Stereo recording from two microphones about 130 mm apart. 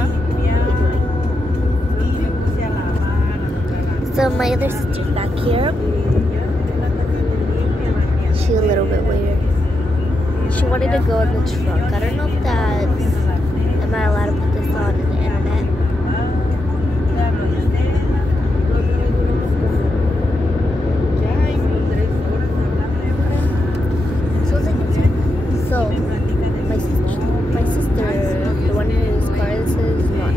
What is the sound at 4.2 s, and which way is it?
Speech, 5° right (ahead or behind).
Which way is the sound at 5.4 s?
45° right (ahead or behind).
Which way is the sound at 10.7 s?
5° left (ahead or behind).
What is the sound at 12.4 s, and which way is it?
Speech, centre (ahead or behind).